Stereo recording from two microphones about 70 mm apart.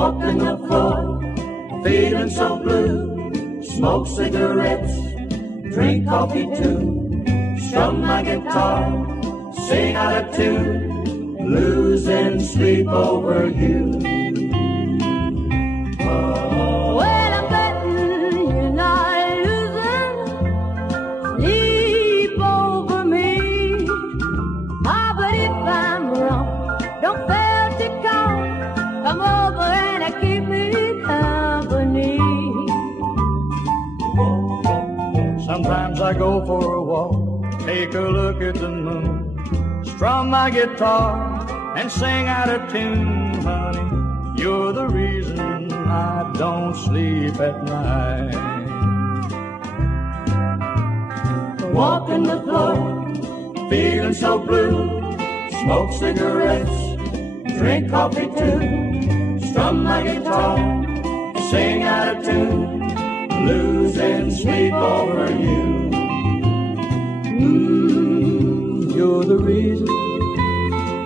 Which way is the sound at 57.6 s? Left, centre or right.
Left.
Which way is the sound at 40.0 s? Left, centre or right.
Left.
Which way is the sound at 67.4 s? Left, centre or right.
Left.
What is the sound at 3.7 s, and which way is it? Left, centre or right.
Choir, left.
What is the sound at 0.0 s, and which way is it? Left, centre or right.
Music, left.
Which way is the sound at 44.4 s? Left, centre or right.
Left.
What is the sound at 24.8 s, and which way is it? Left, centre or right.
Music, left.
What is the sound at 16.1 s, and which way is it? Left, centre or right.
Music, left.